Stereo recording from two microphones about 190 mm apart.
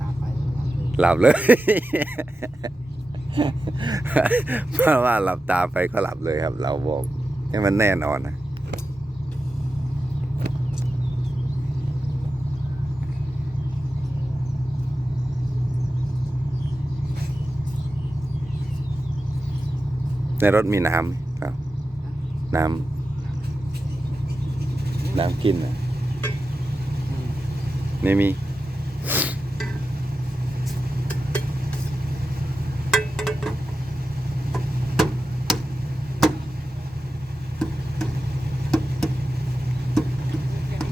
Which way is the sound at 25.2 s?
30° right (ahead or behind).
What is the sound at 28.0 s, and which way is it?
Speech, 10° right (ahead or behind).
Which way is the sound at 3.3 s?
25° right (ahead or behind).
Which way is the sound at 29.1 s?
10° right (ahead or behind).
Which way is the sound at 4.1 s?
10° right (ahead or behind).